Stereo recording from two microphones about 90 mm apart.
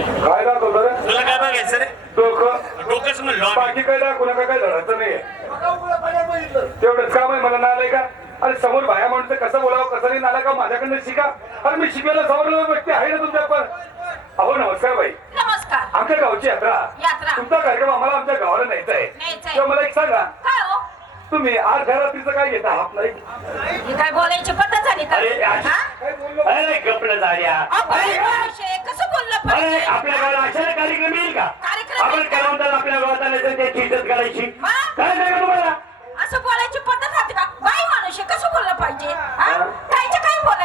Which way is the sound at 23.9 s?
15° right (ahead or behind).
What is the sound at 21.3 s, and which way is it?
A man's voice, 30° right (ahead or behind).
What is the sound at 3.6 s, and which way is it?
A man's voice, 25° right (ahead or behind).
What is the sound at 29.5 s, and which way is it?
A man's voice, 25° right (ahead or behind).